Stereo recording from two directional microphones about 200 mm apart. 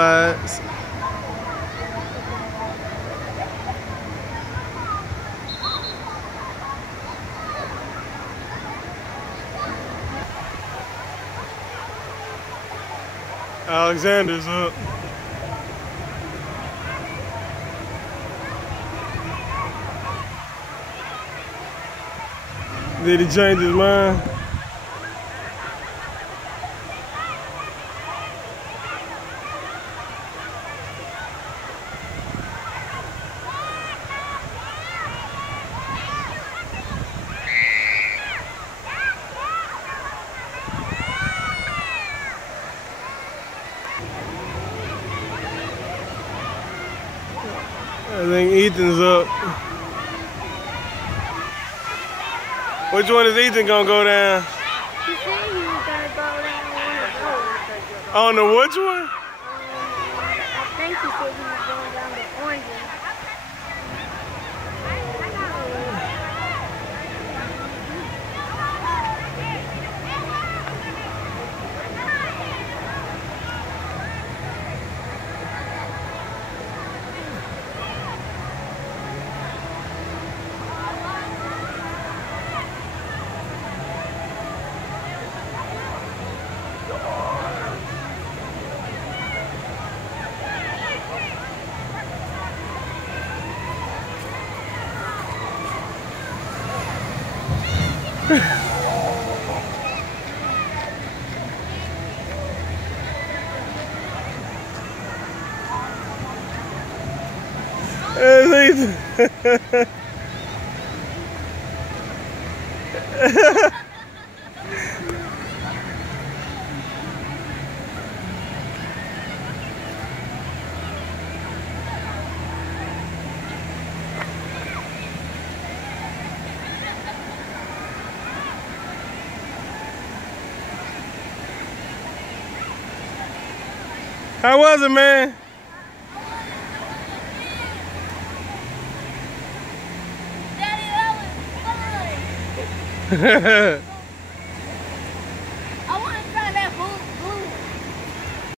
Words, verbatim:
Uh, Alexander's up. Did he change his mind? I think Ethan's up. Which one is Ethan gonna go down? He said he was gonna go down on the which one? Um, I think he said he was going down the orange one. There's Ethan. How was it, man? Daddy, that was fun. I want to try that blue.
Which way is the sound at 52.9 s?
5° left (ahead or behind).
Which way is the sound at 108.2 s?
15° left (ahead or behind).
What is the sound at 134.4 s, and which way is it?
Speech, centre (ahead or behind).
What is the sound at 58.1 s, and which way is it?
Speech, 5° left (ahead or behind).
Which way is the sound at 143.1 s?
5° left (ahead or behind).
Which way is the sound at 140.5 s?
Centre (ahead or behind).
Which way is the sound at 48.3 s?
Centre (ahead or behind).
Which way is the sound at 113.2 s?
15° left (ahead or behind).